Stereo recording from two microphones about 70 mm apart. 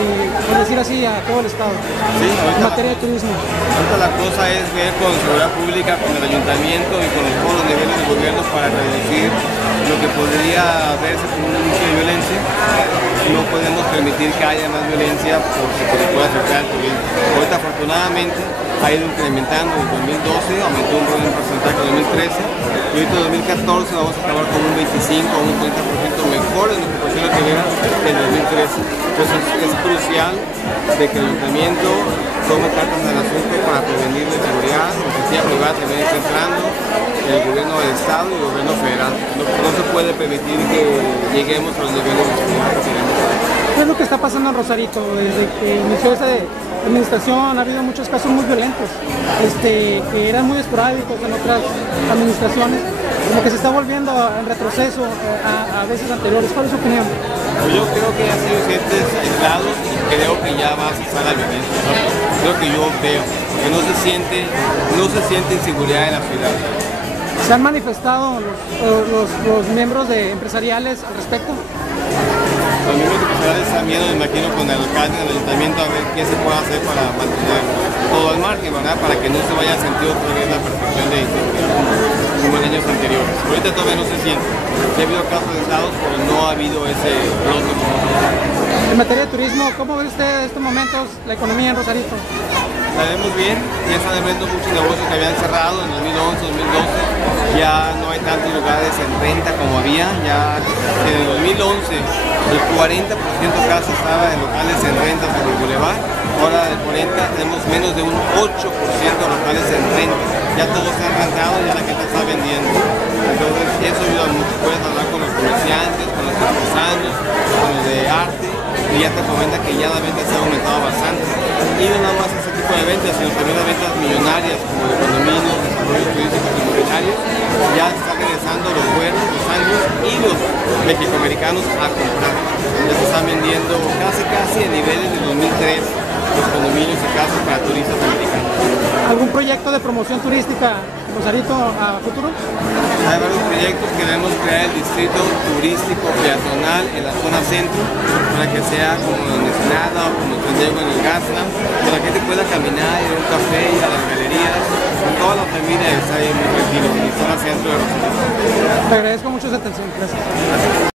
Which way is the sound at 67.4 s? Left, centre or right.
Right.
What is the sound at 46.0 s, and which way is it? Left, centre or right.
Speech, right.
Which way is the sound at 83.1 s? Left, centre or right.
Centre.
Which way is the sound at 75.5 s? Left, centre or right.
Centre.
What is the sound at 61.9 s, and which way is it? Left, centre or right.
Speech, centre.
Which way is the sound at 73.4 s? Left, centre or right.
Centre.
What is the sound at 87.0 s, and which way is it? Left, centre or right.
Speech, centre.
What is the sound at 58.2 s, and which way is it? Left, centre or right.
Speech, centre.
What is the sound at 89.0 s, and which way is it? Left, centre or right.
Speech, right.